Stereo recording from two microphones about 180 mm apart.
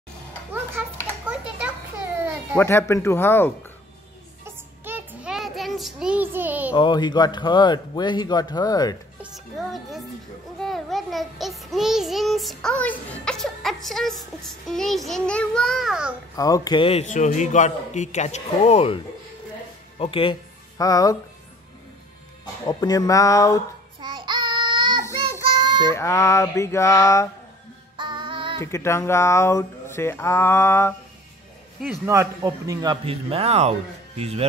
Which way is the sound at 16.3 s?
20° left (ahead or behind).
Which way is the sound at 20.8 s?
20° left (ahead or behind).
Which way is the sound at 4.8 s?
10° right (ahead or behind).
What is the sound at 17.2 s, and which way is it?
Speech, 40° left (ahead or behind).